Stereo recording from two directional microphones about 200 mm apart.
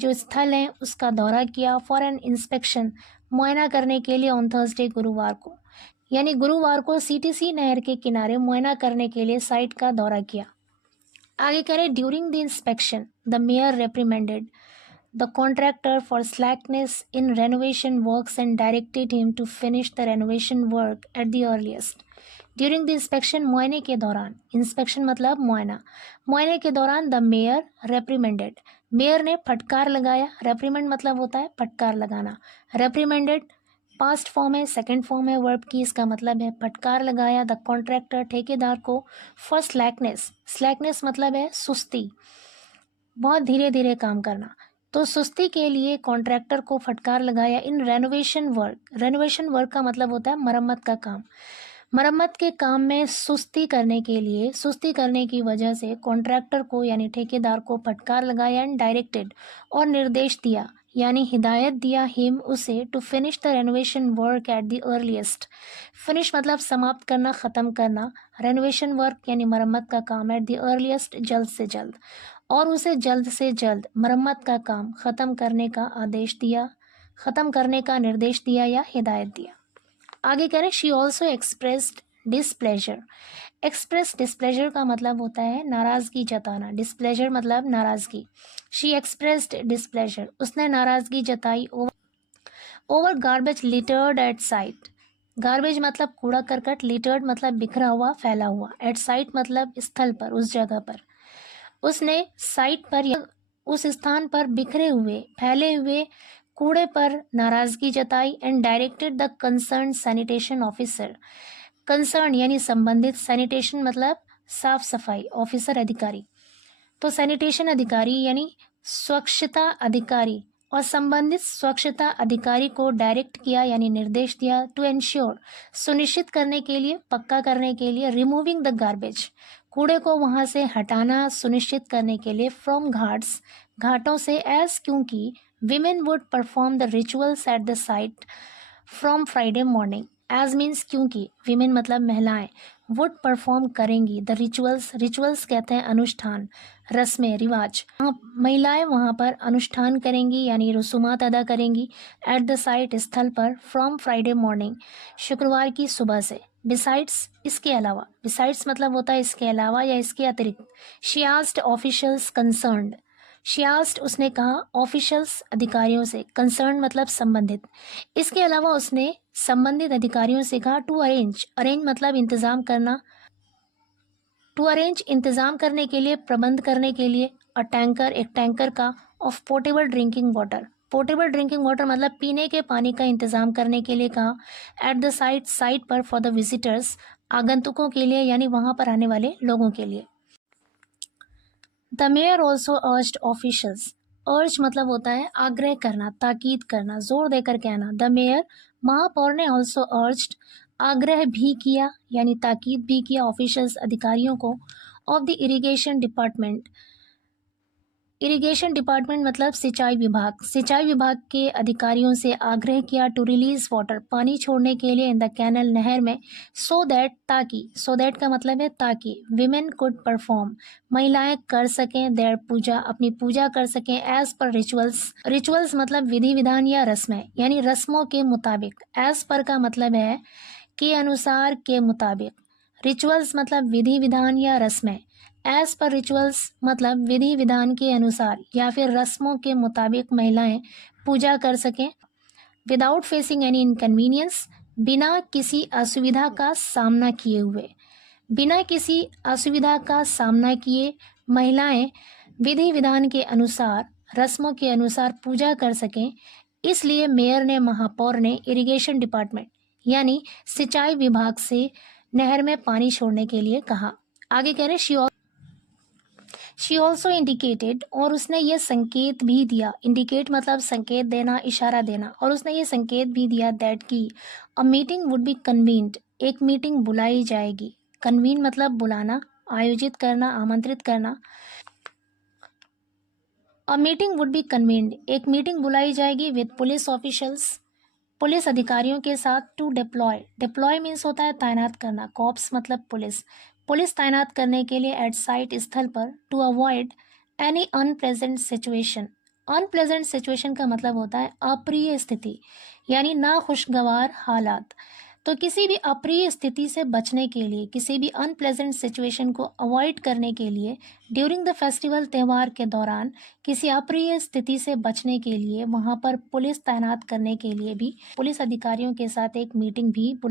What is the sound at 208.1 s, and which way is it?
Speech, 50° right (ahead or behind).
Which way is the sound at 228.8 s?
50° right (ahead or behind).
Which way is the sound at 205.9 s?
50° right (ahead or behind).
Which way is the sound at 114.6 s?
40° right (ahead or behind).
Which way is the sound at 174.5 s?
45° right (ahead or behind).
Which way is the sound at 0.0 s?
45° right (ahead or behind).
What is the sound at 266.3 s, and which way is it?
A woman's voice, 40° right (ahead or behind).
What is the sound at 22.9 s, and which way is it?
Speech, 45° right (ahead or behind).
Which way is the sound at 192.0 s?
45° right (ahead or behind).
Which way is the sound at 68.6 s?
40° right (ahead or behind).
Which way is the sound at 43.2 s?
45° right (ahead or behind).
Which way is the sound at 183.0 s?
50° right (ahead or behind).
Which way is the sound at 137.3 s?
45° right (ahead or behind).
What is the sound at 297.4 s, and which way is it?
Speech, 40° right (ahead or behind).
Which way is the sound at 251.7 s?
50° right (ahead or behind).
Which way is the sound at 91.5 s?
40° right (ahead or behind).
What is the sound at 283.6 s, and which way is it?
A woman's voice, 40° right (ahead or behind).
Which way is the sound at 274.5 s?
40° right (ahead or behind).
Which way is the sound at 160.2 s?
50° right (ahead or behind).